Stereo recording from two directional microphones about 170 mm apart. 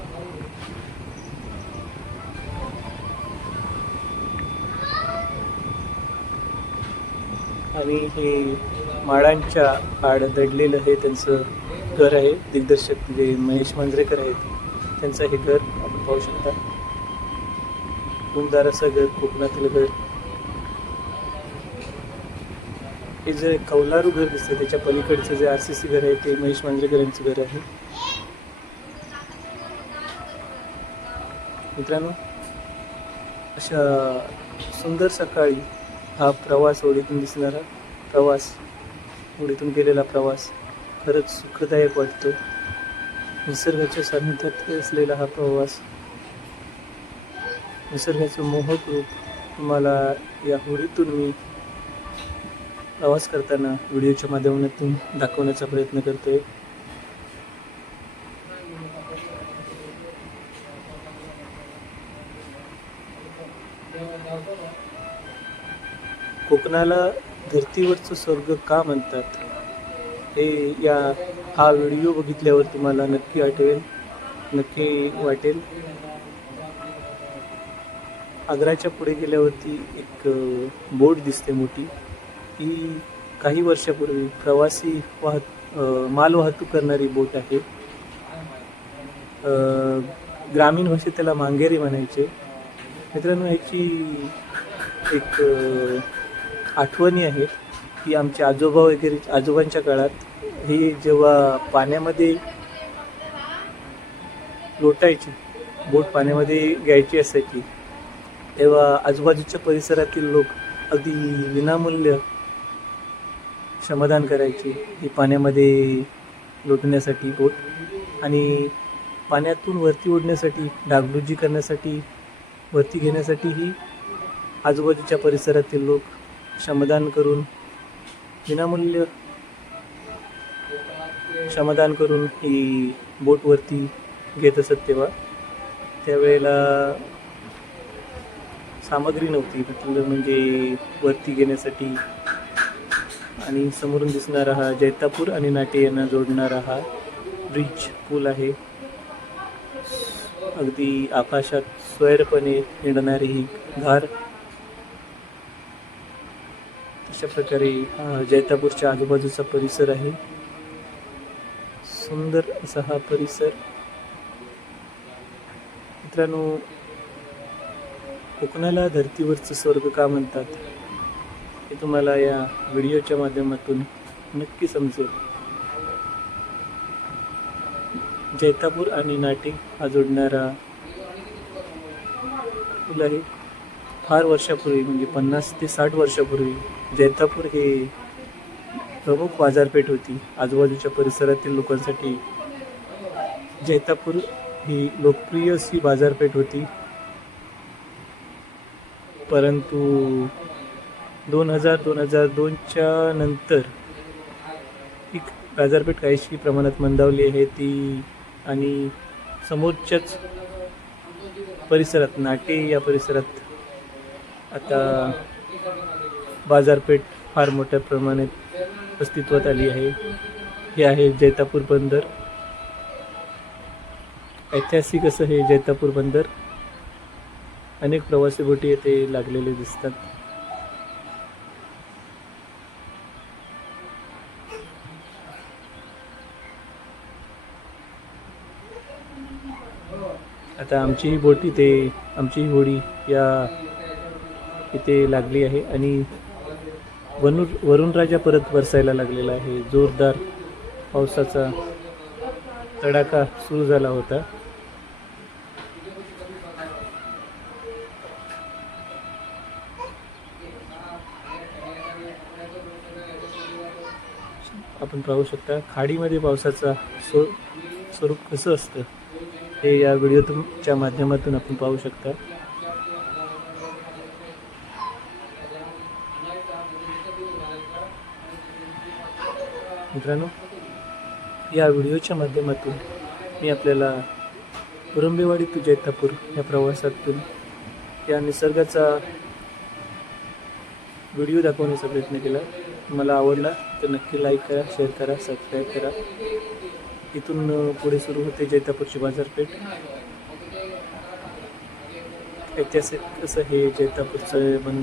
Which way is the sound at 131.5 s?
15° left (ahead or behind).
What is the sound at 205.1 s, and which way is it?
Speech, 15° left (ahead or behind).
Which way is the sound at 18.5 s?
20° left (ahead or behind).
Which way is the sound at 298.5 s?
15° left (ahead or behind).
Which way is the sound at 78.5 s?
20° left (ahead or behind).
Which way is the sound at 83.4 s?
15° left (ahead or behind).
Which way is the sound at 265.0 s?
5° left (ahead or behind).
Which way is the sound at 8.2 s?
15° left (ahead or behind).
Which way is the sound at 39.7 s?
20° left (ahead or behind).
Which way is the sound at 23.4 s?
15° left (ahead or behind).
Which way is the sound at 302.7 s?
15° left (ahead or behind).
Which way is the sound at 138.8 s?
15° left (ahead or behind).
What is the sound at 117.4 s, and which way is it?
Speech, 20° left (ahead or behind).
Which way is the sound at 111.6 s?
15° left (ahead or behind).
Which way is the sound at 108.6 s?
15° left (ahead or behind).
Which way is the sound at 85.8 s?
15° left (ahead or behind).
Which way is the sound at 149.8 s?
10° left (ahead or behind).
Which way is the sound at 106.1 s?
15° left (ahead or behind).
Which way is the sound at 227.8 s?
5° left (ahead or behind).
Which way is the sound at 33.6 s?
15° left (ahead or behind).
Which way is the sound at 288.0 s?
15° left (ahead or behind).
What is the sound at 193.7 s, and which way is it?
Speech, 20° left (ahead or behind).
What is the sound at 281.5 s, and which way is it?
Speech, 20° left (ahead or behind).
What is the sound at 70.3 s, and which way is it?
A man's voice, 20° left (ahead or behind).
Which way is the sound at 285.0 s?
15° left (ahead or behind).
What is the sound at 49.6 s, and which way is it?
Speech, 15° left (ahead or behind).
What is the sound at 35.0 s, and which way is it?
Speech, 15° left (ahead or behind).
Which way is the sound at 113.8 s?
15° left (ahead or behind).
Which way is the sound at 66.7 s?
20° left (ahead or behind).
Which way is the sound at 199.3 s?
10° left (ahead or behind).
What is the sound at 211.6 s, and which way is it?
Speech, 15° left (ahead or behind).